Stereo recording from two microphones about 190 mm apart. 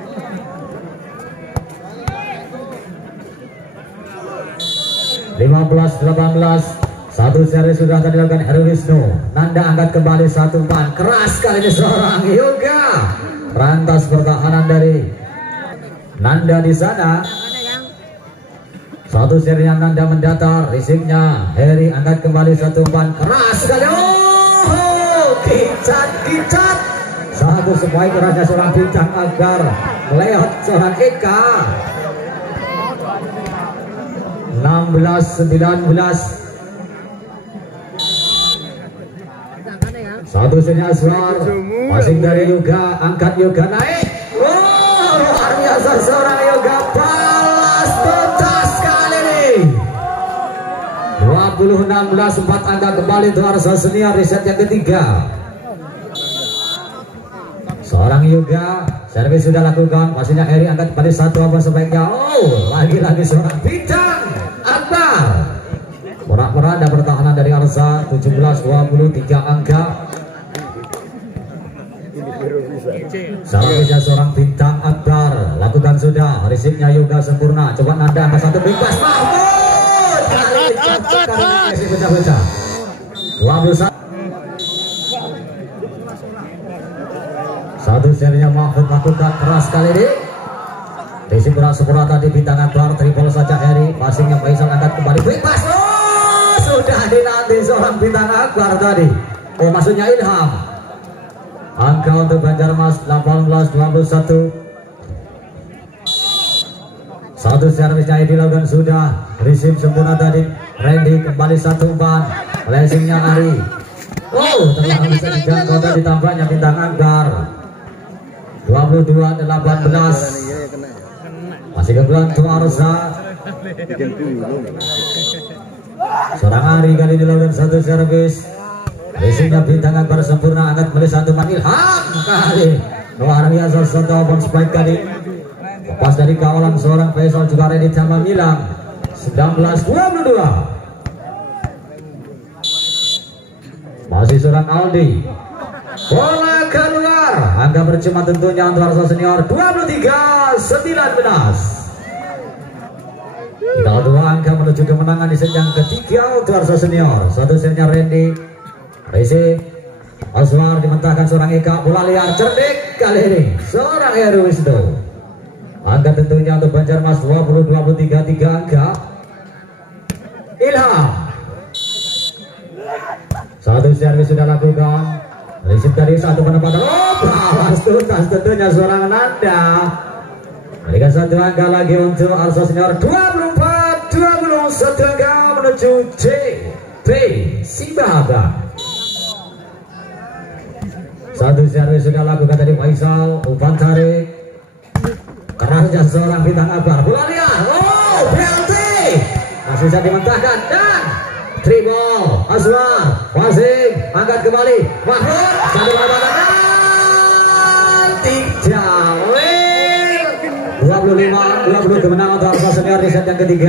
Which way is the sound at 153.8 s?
55° left (ahead or behind).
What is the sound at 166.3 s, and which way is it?
A man's voice, 55° left (ahead or behind).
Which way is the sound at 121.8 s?
60° left (ahead or behind).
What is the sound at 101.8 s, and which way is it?
A man's voice, 60° left (ahead or behind).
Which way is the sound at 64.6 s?
60° left (ahead or behind).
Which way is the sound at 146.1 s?
60° left (ahead or behind).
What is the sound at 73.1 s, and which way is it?
Speech, 55° left (ahead or behind).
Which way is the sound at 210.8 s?
60° left (ahead or behind).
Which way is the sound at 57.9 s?
55° left (ahead or behind).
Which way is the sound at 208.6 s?
55° left (ahead or behind).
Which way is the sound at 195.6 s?
55° left (ahead or behind).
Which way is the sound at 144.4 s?
55° left (ahead or behind).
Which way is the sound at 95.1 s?
60° left (ahead or behind).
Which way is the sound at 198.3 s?
55° left (ahead or behind).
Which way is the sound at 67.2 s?
55° left (ahead or behind).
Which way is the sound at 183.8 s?
55° left (ahead or behind).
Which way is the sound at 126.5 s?
60° left (ahead or behind).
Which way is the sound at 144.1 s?
55° left (ahead or behind).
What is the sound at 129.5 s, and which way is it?
Speech, 60° left (ahead or behind).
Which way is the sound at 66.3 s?
60° left (ahead or behind).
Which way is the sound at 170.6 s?
55° left (ahead or behind).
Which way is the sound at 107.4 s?
60° left (ahead or behind).